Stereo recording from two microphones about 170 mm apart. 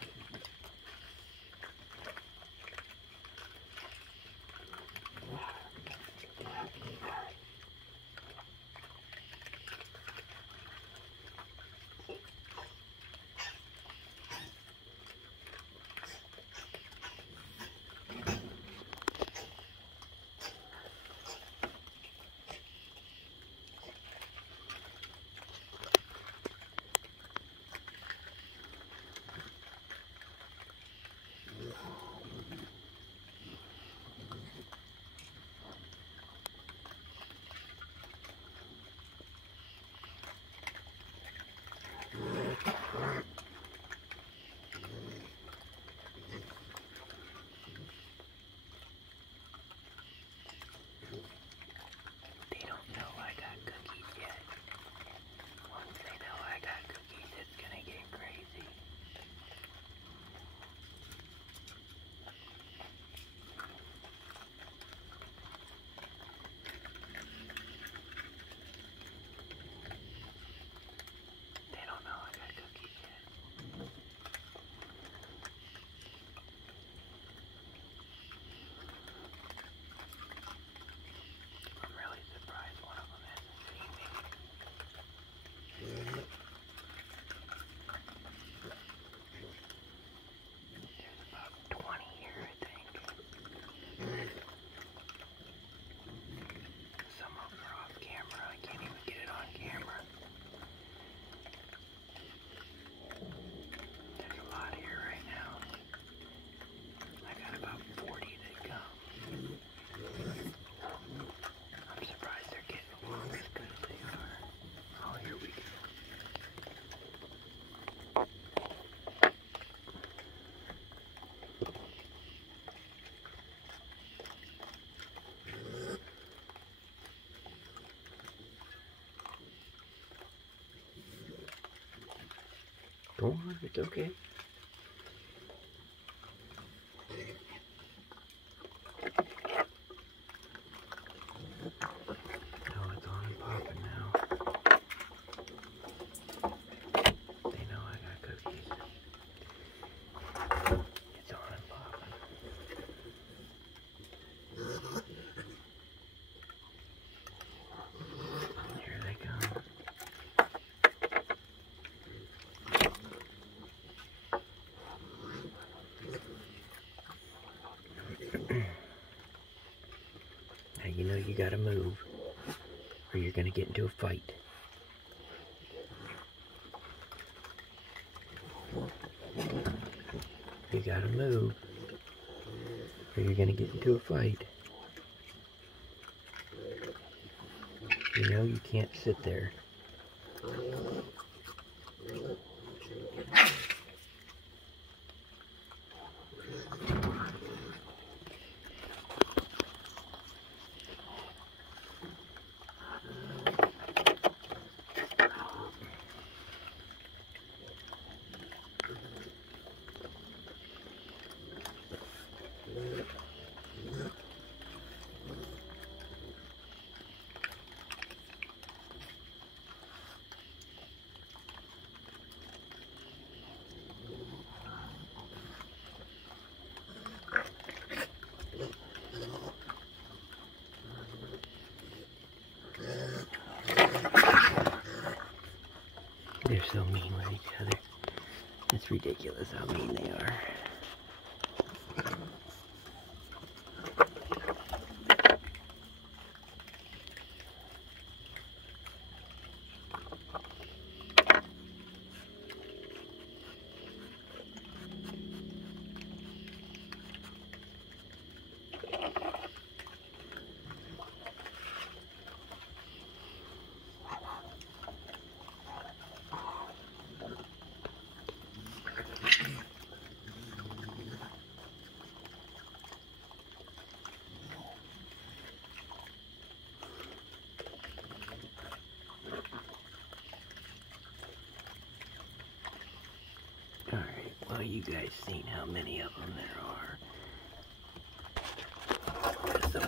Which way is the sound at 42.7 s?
25° right (ahead or behind).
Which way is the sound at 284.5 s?
25° right (ahead or behind).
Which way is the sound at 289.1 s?
20° left (ahead or behind).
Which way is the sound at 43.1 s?
15° right (ahead or behind).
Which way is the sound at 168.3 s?
Centre (ahead or behind).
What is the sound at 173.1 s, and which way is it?
Speech, centre (ahead or behind).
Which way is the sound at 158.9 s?
Centre (ahead or behind).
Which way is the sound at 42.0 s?
50° right (ahead or behind).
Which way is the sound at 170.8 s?
5° right (ahead or behind).